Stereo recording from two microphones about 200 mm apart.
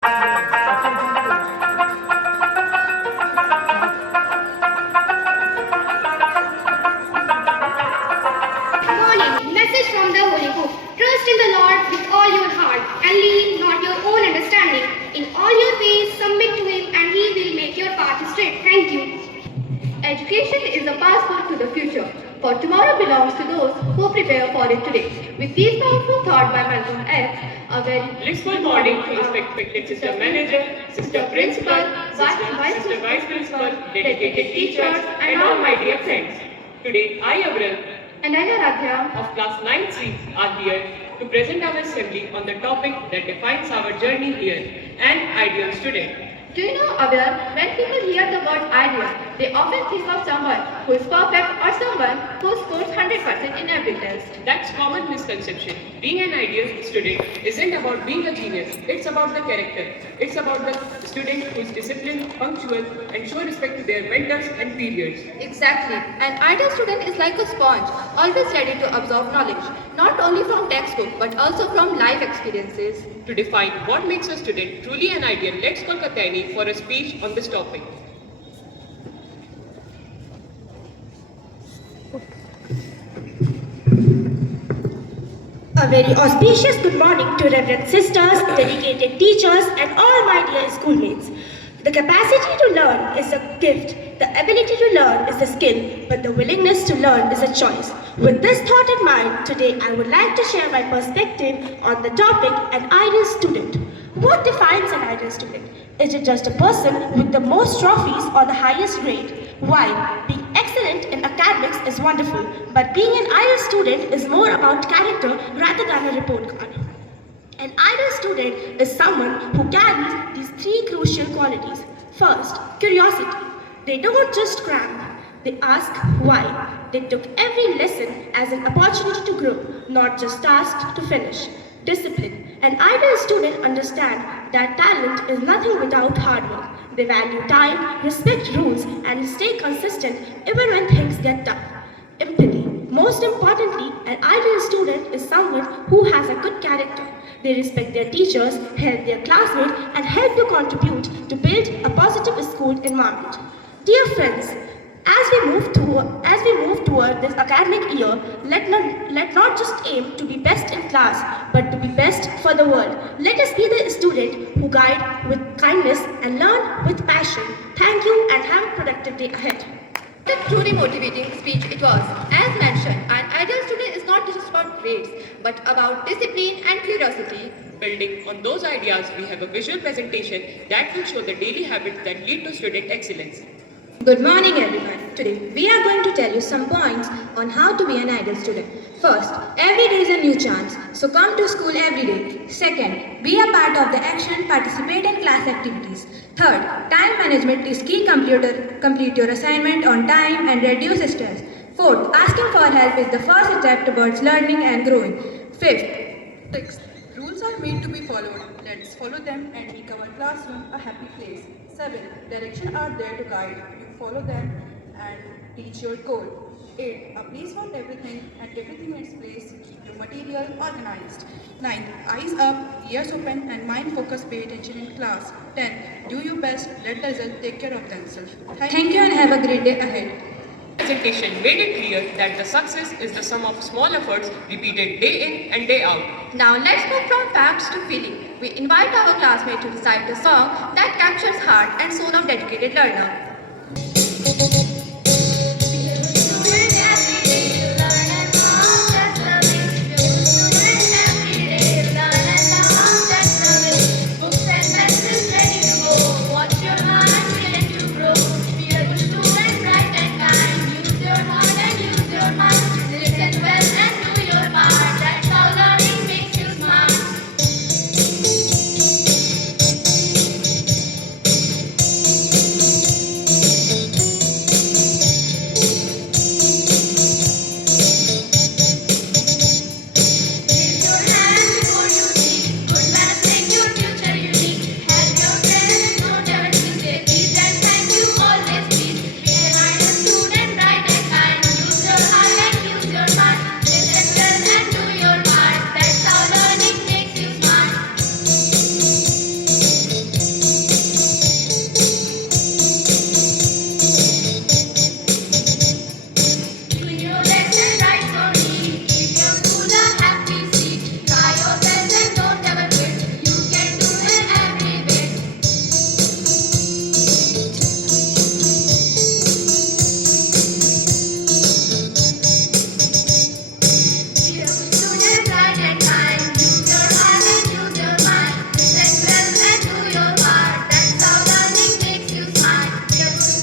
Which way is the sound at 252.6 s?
45° right (ahead or behind).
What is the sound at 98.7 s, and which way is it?
A woman's voice, 50° right (ahead or behind).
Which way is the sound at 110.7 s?
90° right.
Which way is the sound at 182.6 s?
70° right (ahead or behind).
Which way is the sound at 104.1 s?
50° right (ahead or behind).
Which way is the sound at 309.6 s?
50° right (ahead or behind).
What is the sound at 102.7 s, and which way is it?
A woman's voice, 60° right (ahead or behind).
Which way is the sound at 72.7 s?
50° right (ahead or behind).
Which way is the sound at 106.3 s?
50° right (ahead or behind).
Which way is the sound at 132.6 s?
60° right (ahead or behind).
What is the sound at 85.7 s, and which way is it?
A woman's voice, 60° right (ahead or behind).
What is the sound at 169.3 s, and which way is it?
Speech, 50° right (ahead or behind).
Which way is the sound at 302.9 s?
65° right (ahead or behind).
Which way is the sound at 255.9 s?
45° right (ahead or behind).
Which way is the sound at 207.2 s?
50° right (ahead or behind).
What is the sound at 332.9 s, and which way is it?
Music, 85° right.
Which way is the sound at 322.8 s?
90° right.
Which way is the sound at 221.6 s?
50° right (ahead or behind).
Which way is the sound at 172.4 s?
90° right.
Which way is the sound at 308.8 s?
70° right (ahead or behind).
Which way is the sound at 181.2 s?
90° right.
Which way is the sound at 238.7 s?
60° right (ahead or behind).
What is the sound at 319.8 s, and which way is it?
Music, 90° right.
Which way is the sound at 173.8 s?
75° right (ahead or behind).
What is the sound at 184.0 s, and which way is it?
A woman's voice, 60° right (ahead or behind).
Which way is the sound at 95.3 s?
75° right (ahead or behind).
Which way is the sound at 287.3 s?
55° right (ahead or behind).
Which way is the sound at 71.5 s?
50° right (ahead or behind).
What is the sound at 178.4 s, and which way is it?
A man's voice, 80° right.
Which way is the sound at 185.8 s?
55° right (ahead or behind).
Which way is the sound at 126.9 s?
60° right (ahead or behind).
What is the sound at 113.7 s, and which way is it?
A woman's voice, 75° right (ahead or behind).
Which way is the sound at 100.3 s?
65° right (ahead or behind).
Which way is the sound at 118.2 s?
90° right.